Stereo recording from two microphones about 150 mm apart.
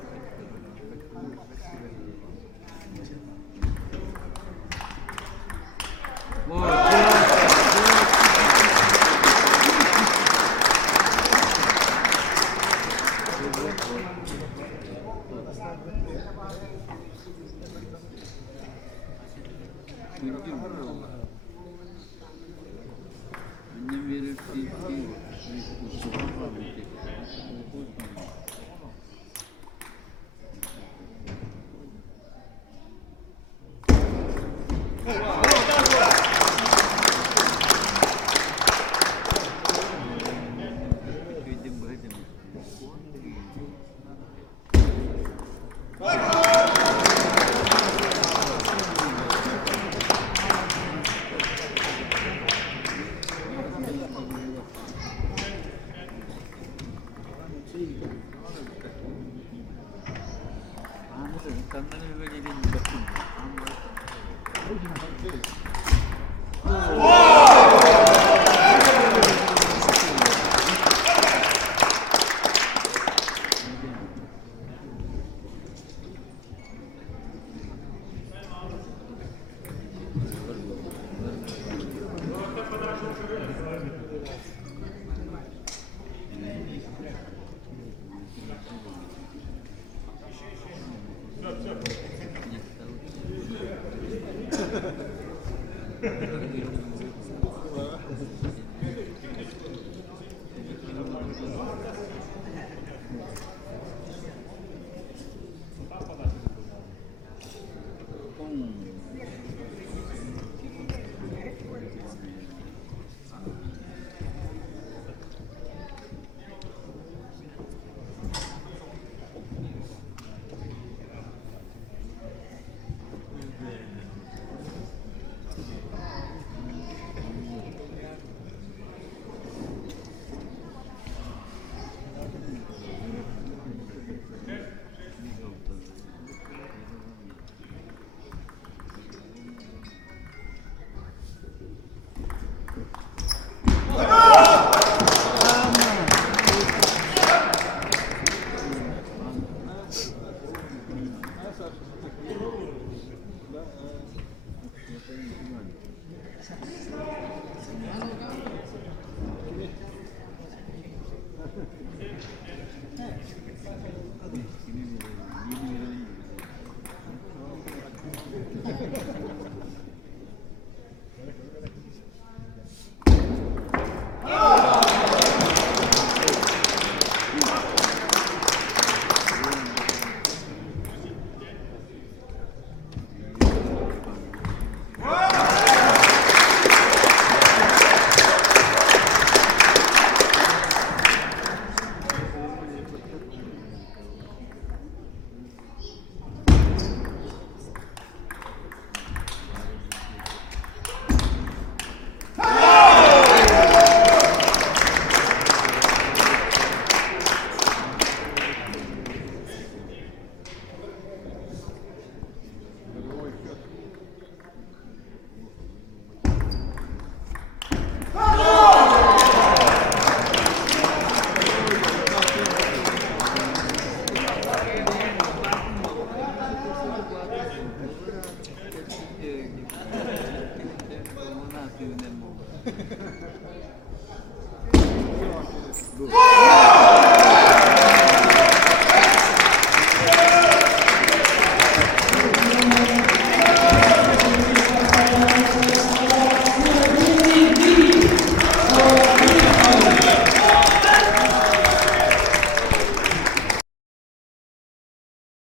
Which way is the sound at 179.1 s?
40° left (ahead or behind).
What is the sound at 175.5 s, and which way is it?
Tap, 40° left (ahead or behind).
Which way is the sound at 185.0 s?
15° left (ahead or behind).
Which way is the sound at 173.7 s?
5° right (ahead or behind).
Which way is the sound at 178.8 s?
50° left (ahead or behind).